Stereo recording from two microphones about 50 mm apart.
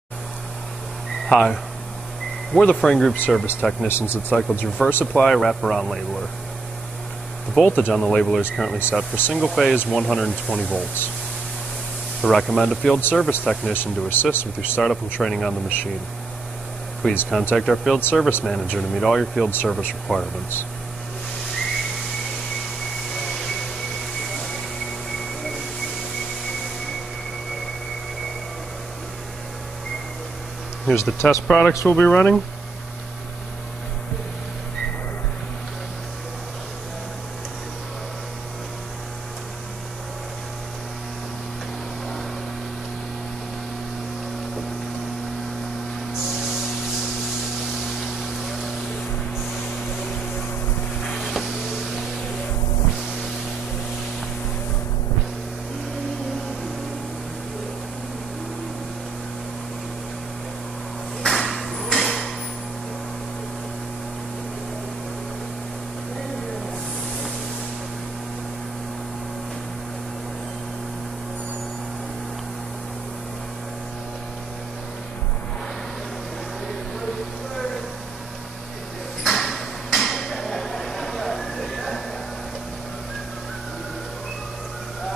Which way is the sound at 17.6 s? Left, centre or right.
Centre.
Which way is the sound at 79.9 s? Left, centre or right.
Centre.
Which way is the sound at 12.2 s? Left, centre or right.
Centre.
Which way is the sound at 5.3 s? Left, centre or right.
Centre.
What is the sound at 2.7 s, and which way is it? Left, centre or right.
Speech, centre.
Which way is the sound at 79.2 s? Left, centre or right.
Centre.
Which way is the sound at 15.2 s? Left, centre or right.
Centre.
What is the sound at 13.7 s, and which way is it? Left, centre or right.
Speech, left.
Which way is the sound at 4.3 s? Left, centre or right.
Centre.